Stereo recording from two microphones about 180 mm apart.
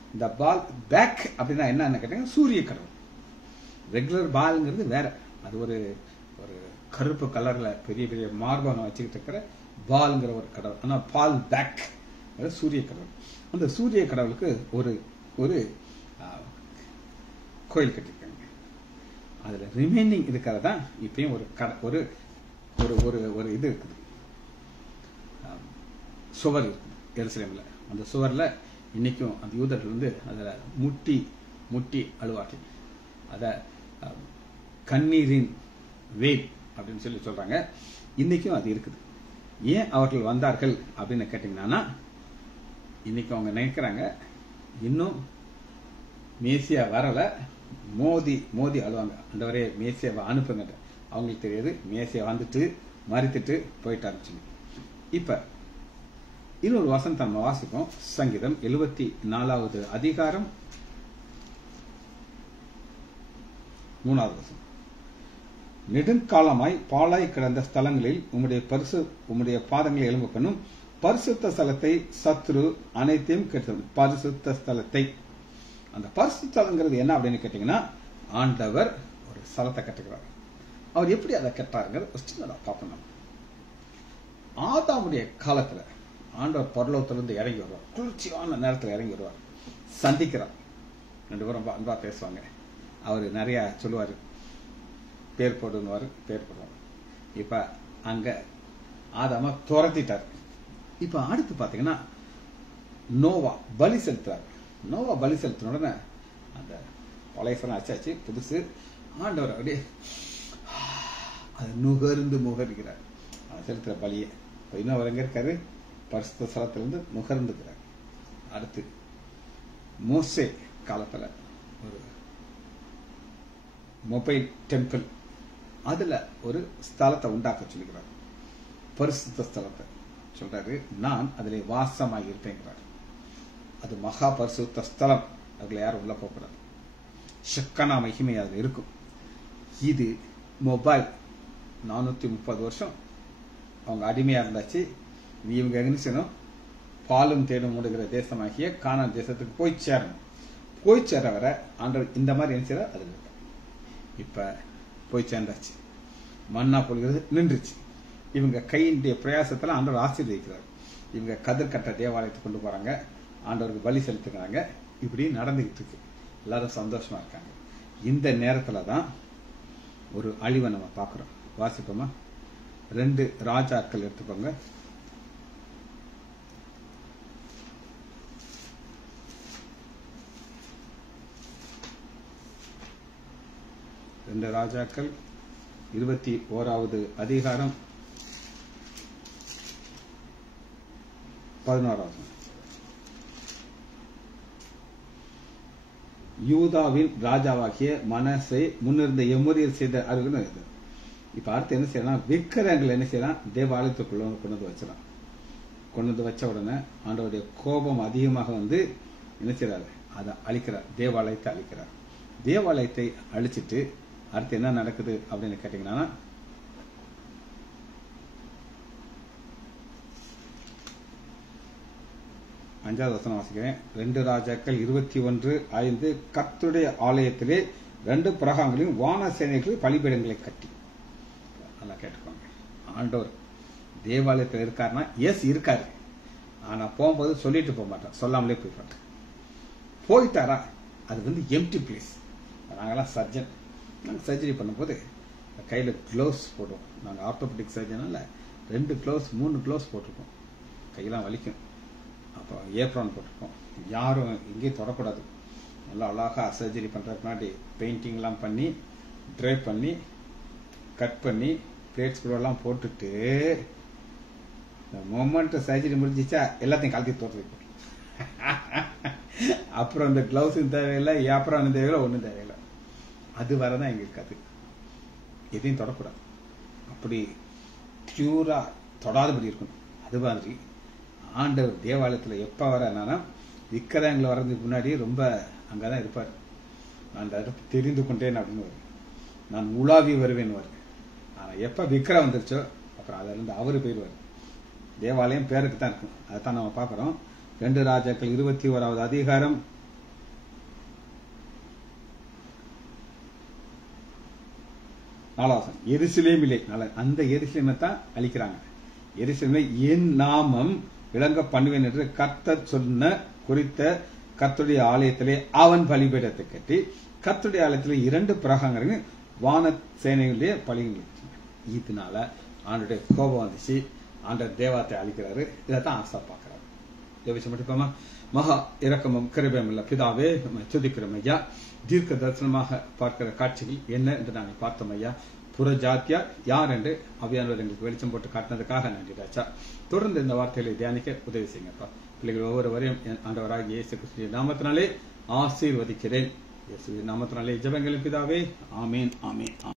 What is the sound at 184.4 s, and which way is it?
Speech, centre (ahead or behind).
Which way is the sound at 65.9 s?
Centre (ahead or behind).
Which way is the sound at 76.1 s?
Centre (ahead or behind).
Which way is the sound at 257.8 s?
Centre (ahead or behind).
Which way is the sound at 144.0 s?
Centre (ahead or behind).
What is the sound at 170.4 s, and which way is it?
Speech, 5° right (ahead or behind).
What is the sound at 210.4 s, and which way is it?
Speech, centre (ahead or behind).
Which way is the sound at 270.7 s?
Centre (ahead or behind).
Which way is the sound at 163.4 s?
Centre (ahead or behind).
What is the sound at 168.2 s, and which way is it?
Speech, centre (ahead or behind).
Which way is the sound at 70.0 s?
Centre (ahead or behind).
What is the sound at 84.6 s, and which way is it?
Speech, centre (ahead or behind).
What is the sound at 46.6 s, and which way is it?
Speech, centre (ahead or behind).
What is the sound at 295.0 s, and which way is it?
Speech, centre (ahead or behind).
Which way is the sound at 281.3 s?
Centre (ahead or behind).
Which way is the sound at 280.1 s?
Centre (ahead or behind).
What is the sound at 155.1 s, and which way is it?
Speech, centre (ahead or behind).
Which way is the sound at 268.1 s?
5° left (ahead or behind).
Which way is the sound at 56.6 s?
Centre (ahead or behind).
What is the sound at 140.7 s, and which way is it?
Speech, centre (ahead or behind).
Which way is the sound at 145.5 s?
Centre (ahead or behind).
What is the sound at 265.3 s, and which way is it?
Speech, centre (ahead or behind).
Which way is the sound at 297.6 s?
5° right (ahead or behind).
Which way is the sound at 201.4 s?
Centre (ahead or behind).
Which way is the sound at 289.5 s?
Centre (ahead or behind).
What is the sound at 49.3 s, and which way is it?
Speech, centre (ahead or behind).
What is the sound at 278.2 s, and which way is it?
Speech, centre (ahead or behind).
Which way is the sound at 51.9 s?
Centre (ahead or behind).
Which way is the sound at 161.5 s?
Centre (ahead or behind).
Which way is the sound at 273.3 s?
Centre (ahead or behind).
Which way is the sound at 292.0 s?
Centre (ahead or behind).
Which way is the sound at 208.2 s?
5° right (ahead or behind).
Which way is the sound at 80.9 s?
Centre (ahead or behind).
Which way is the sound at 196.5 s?
Centre (ahead or behind).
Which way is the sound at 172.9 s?
5° right (ahead or behind).